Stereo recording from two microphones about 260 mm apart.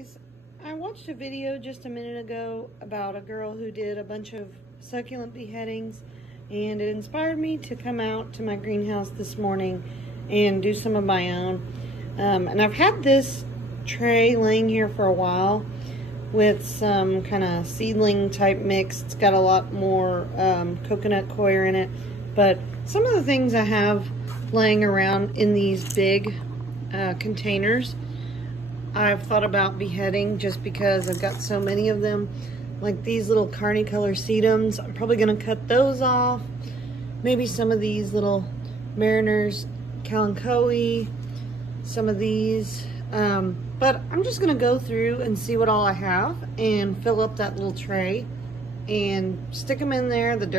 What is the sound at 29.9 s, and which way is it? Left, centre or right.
Speech, left.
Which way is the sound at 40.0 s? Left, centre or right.
Centre.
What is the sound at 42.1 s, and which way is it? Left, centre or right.
A woman's voice, left.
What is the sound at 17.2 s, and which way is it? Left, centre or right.
Speech, left.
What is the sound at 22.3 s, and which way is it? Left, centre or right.
Speech, left.